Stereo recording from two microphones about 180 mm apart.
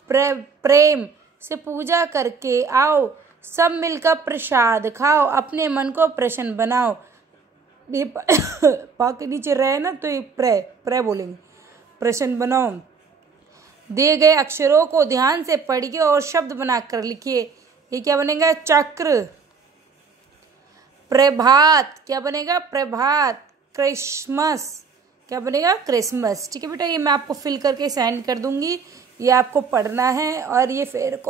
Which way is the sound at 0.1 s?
15° right (ahead or behind).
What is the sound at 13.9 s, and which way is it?
A woman's voice, 15° right (ahead or behind).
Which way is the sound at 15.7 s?
20° right (ahead or behind).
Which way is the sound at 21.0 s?
20° right (ahead or behind).